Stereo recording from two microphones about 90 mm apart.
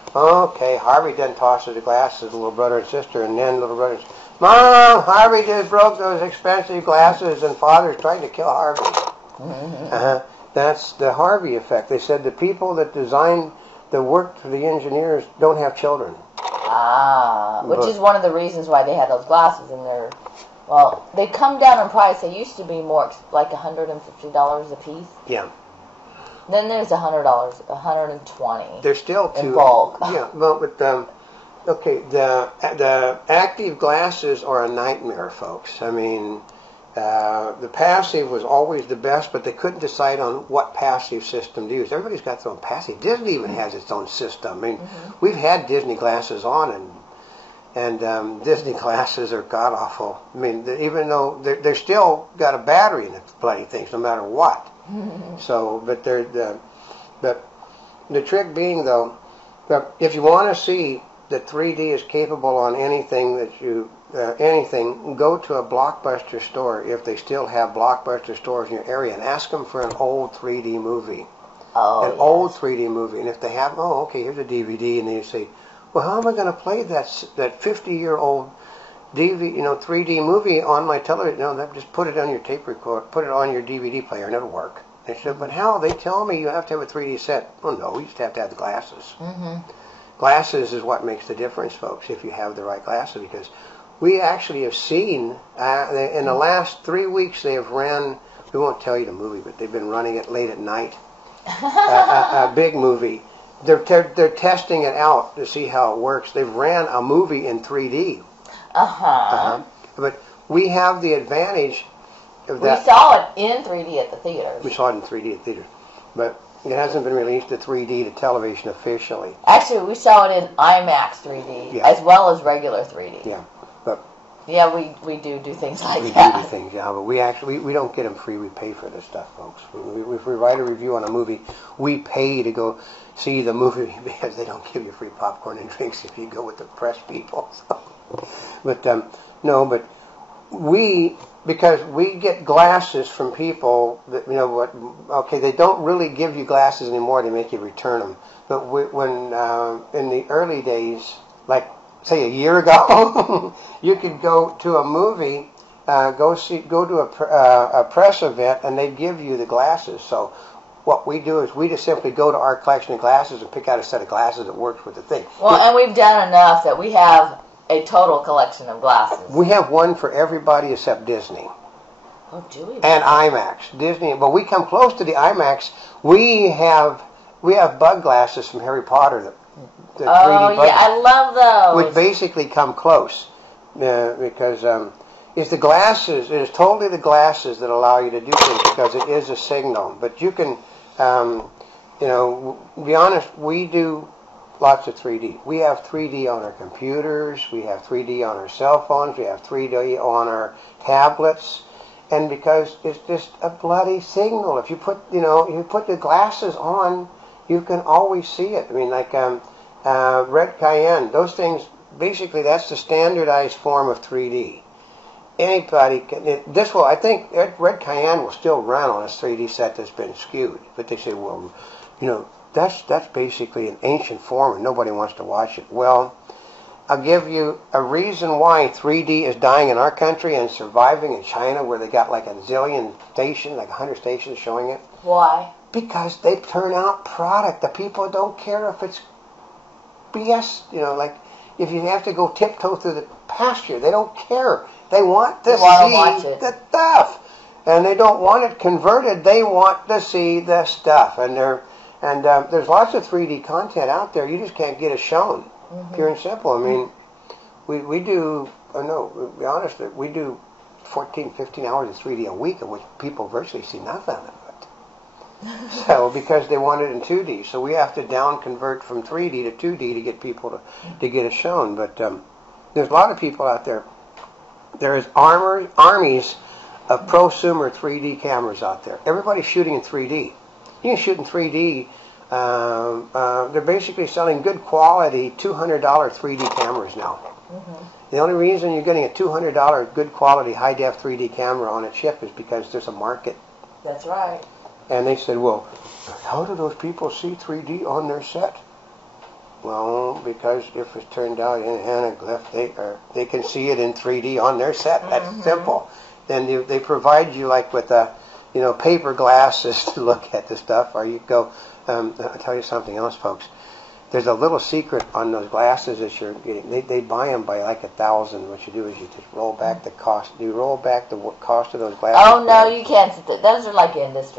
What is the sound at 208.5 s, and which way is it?
Speech, 30° left (ahead or behind).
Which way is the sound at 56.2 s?
20° left (ahead or behind).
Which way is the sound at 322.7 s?
50° right (ahead or behind).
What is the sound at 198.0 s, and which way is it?
Speech, 25° left (ahead or behind).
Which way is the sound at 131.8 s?
20° left (ahead or behind).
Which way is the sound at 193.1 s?
20° left (ahead or behind).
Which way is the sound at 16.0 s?
25° right (ahead or behind).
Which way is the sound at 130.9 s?
25° right (ahead or behind).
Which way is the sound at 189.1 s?
20° left (ahead or behind).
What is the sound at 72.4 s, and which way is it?
Speech, 40° right (ahead or behind).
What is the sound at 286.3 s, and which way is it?
Speech, 25° right (ahead or behind).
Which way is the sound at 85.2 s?
40° right (ahead or behind).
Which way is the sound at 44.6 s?
50° right (ahead or behind).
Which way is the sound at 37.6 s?
25° left (ahead or behind).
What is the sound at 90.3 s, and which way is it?
Speech, 15° left (ahead or behind).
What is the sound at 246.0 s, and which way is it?
Speech, 50° right (ahead or behind).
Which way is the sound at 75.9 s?
30° right (ahead or behind).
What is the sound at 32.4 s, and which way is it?
Speech, 20° left (ahead or behind).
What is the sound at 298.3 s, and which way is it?
Speech, 15° right (ahead or behind).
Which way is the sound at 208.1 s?
25° left (ahead or behind).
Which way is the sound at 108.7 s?
50° right (ahead or behind).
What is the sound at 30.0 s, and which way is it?
Speech, 50° right (ahead or behind).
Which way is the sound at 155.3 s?
30° left (ahead or behind).